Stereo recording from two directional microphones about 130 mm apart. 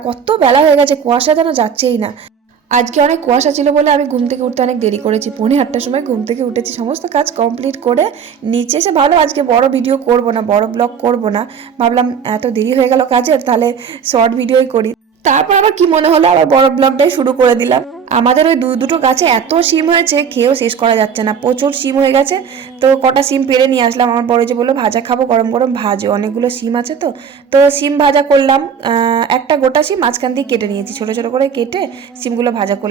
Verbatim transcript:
কত বেলা হয়ে গেছে, কুয়াশা যেন যাচ্ছেই না। আজকে অনেক কুয়াশা ছিল বলে আমি ঘুম থেকে উঠতে অনেক দেরি করেছি, পৌনে আটটার সময় ঘুম থেকে উঠেছি। সমস্ত কাজ কমপ্লিট করে নিচে এসে ভাবলাম আজকে বড় ভিডিও করব না, বড় ব্লগ করব না, ভাবলাম এত দেরি হয়ে গেল কাজের, তাহলে শর্ট ভিডিওই করি। তারপর আবার কি মনে হলো, আবার বড় ব্লগটাই শুরু করে দিলাম। আমাদের ওই দুই দুটো গাছে এত শিম হয়েছে, খেয়েও শেষ করা যাচ্ছে না, প্রচুর শিম হয়ে গেছে। তো কটা শিম পেরে নিয়ে আসলাম। আমার বড় যে বললো ভাজা খাবো, গরম গরম ভাজো, অনেকগুলো শিম আছে তো তো শিম ভাজা করলাম। একটা গোটা শিম মাঝখান দিয়ে কেটে নিয়েছি, ছোটো ছোটো করে কেটে শিমগুলো ভাজা করলাম।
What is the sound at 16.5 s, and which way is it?
A woman's voice, 40° right (ahead or behind).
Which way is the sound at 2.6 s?
65° right (ahead or behind).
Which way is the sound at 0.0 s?
45° right (ahead or behind).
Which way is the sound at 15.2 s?
65° right (ahead or behind).